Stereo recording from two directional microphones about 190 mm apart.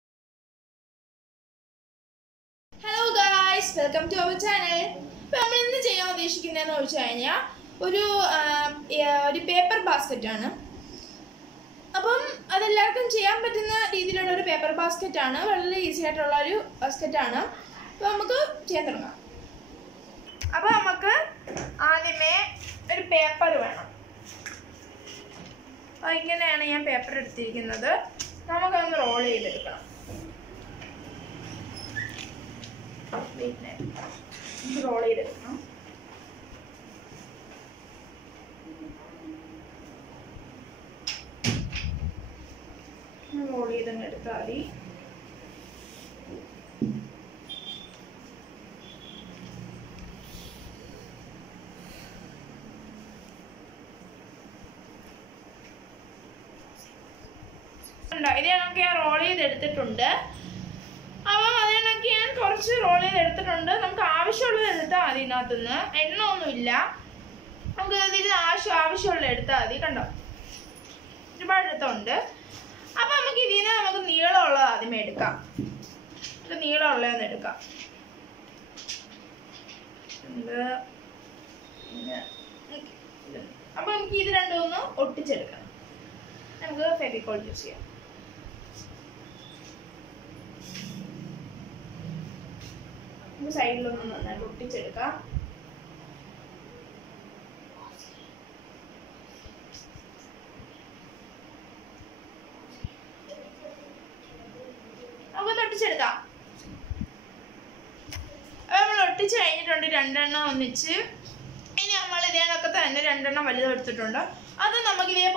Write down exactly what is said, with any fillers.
Hello guys, welcome to our channel. We are going to do a paper basket. That's a paper basket. Very easy basket. So, we will do paper. I can paper. We will roll it. Roll it. Roll it in the trolley. I roll it at the tunda. Roll it at the tunda. I show it at the Natuna. I know Villa. I'm going to show it at the Kanda. The thunder. Up I'm going to near all the medica. The near all the medica. I'm going to either and no or to check. I'm going to Fevicol juice here. The side of the check. I'm going to check. I'm going to check it on the Randana on the chip. Any of my Randana and Randana value. Other than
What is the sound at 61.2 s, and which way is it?
Child singing, centre (ahead or behind).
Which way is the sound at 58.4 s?
5° left (ahead or behind).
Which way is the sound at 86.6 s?
15° left (ahead or behind).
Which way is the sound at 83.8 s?
15° left (ahead or behind).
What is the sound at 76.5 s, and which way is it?
A woman's voice, 10° left (ahead or behind).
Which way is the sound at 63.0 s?
10° left (ahead or behind).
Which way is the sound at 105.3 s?
15° left (ahead or behind).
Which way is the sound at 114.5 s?
10° left (ahead or behind).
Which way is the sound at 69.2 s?
5° left (ahead or behind).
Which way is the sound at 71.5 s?
10° left (ahead or behind).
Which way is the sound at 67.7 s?
10° left (ahead or behind).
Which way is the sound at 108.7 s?
5° left (ahead or behind).